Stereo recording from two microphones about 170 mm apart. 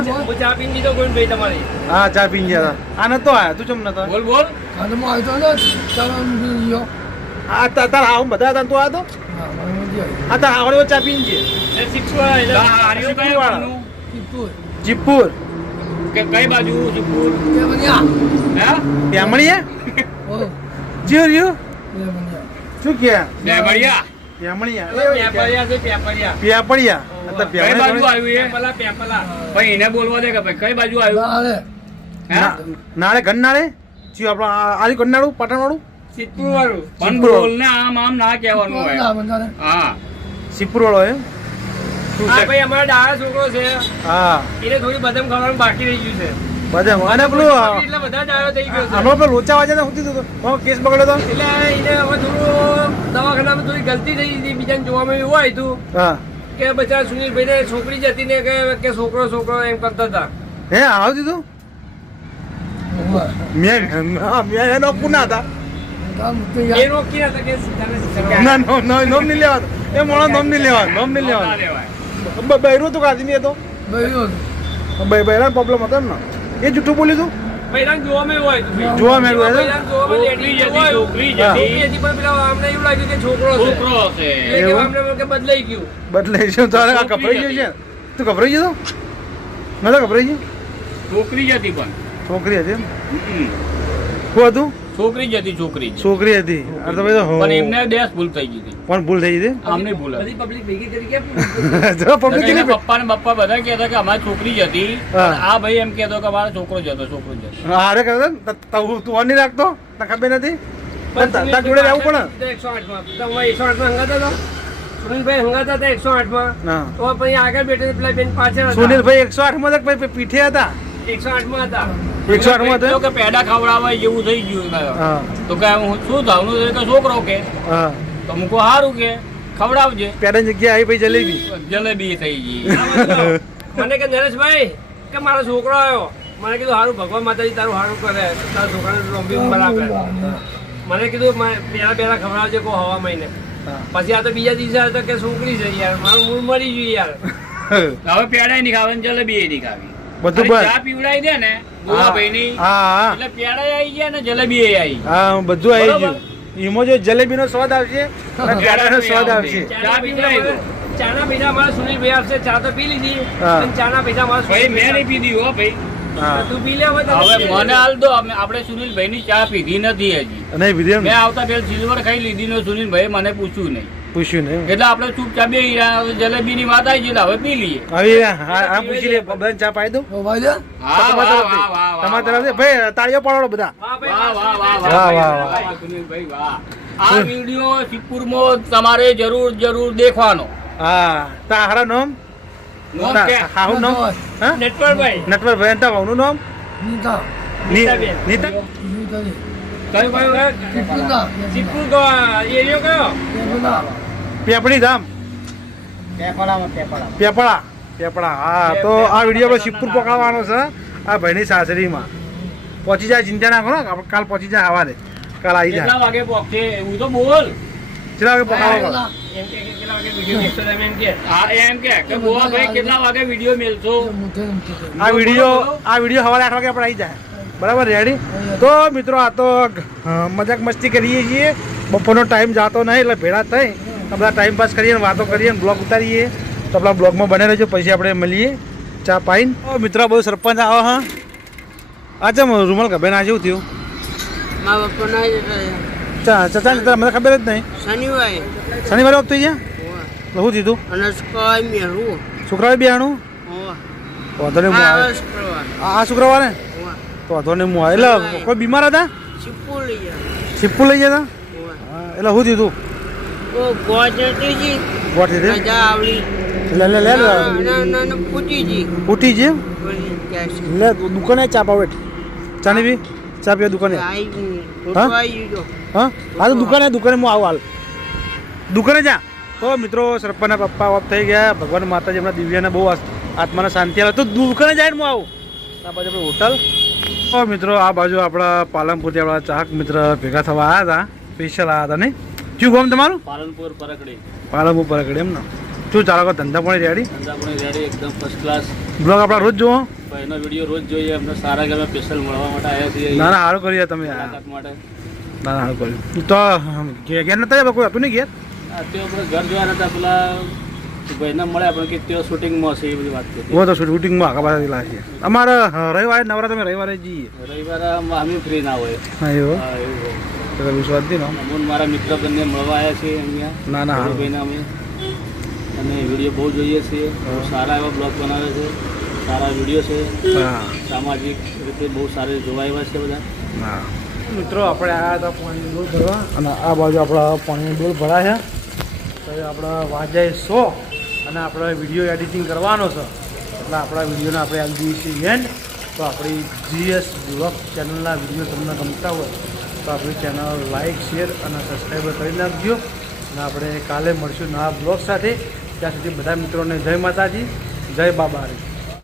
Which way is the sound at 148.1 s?
60° right (ahead or behind).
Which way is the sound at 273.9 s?
Centre (ahead or behind).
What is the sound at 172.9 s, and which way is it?
Speech, 35° right (ahead or behind).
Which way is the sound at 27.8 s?
60° right (ahead or behind).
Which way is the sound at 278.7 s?
15° right (ahead or behind).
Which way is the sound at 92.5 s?
15° right (ahead or behind).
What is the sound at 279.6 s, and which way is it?
Speech, centre (ahead or behind).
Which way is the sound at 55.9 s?
15° right (ahead or behind).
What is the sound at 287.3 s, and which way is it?
Speech, centre (ahead or behind).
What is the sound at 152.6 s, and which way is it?
Speech, 15° right (ahead or behind).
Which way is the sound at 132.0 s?
Centre (ahead or behind).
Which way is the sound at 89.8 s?
15° right (ahead or behind).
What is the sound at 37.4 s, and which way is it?
Speech, 60° right (ahead or behind).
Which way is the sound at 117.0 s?
15° left (ahead or behind).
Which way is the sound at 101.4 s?
10° right (ahead or behind).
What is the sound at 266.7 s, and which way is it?
Speech, 25° right (ahead or behind).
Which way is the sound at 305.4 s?
10° right (ahead or behind).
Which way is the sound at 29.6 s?
60° right (ahead or behind).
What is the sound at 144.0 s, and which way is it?
Speech, 30° right (ahead or behind).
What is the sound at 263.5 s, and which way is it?
Speech, 10° right (ahead or behind).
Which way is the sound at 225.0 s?
10° right (ahead or behind).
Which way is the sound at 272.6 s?
10° right (ahead or behind).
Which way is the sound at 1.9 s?
10° right (ahead or behind).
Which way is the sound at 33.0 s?
10° right (ahead or behind).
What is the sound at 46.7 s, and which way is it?
Speech, 10° right (ahead or behind).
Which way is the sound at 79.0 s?
10° right (ahead or behind).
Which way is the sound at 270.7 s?
30° right (ahead or behind).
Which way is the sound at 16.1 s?
55° right (ahead or behind).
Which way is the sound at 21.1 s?
10° right (ahead or behind).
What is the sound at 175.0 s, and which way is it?
Speech, 35° right (ahead or behind).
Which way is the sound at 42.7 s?
15° left (ahead or behind).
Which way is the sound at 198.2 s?
10° right (ahead or behind).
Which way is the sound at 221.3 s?
55° right (ahead or behind).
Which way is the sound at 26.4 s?
10° right (ahead or behind).